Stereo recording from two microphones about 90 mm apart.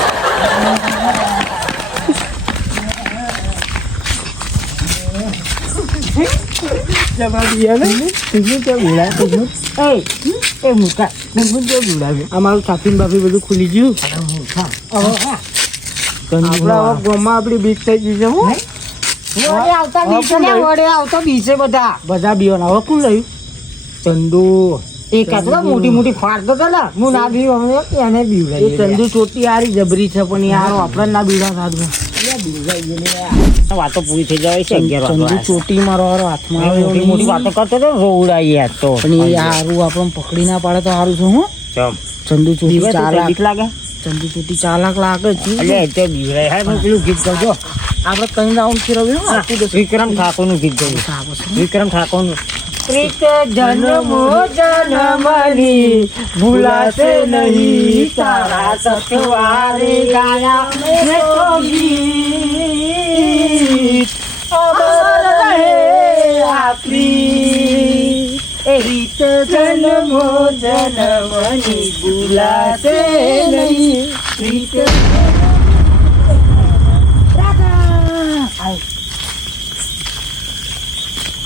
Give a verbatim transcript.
અમારું સાફીન બાફી બધું ખુલી ગયું. આપડી બીચ થઈ ગઈ છે. આવતા બીચે બધા બધા બીવાના. હવે કોણ લયું? ચંદુ એક મોટી મોટી ફાડતો હતો ને, હું ના બીવ એને બીવ. ચંદુ ચોટી આરી જબરી છે પણ યાર આપડે ના બીવડા સાધુ વાતો પૂરી થઈ જાય છે. ચંદુ ચોટી મારો હાથમાં મોટી મોટી વાતો કરતો હતો રોવડા યાર. તો પણ એ સારું આપણને પકડી ના પાડે તો સારું છે. હું ચંદુ ચોટી ચાલાક લાગે. ચંદુ ચોટી ચાલાક લાગે છે. પેલું ગીત કરજો આપડે કઈ રાઉન્ડ ફેરવ્યું. વિક્રમ ઠાકોર નું ગીત ગયું. વિક્રમ ઠાકોર નું પ્રીત જન્મો જન્મની ભૂલાશે નહીં તારા સતવારે ગાયા મેં તો ગીત અમર રહે આપણી રીત જન્મો જન્મની ભૂલાશે નહીં રીત.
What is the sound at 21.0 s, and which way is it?
Speech, 5° left (ahead or behind).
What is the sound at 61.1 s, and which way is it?
Singing, 10° left (ahead or behind).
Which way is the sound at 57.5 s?
5° left (ahead or behind).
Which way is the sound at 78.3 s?
10° left (ahead or behind).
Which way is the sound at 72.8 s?
5° left (ahead or behind).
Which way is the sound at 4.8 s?
5° left (ahead or behind).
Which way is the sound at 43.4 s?
15° left (ahead or behind).